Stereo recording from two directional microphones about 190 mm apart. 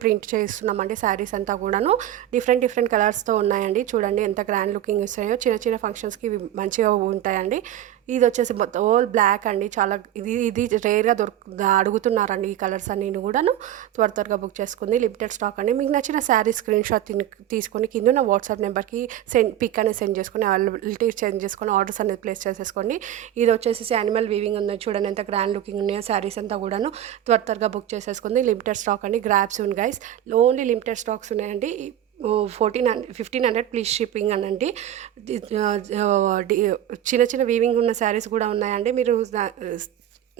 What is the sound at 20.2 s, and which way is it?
Speech, 45° right (ahead or behind).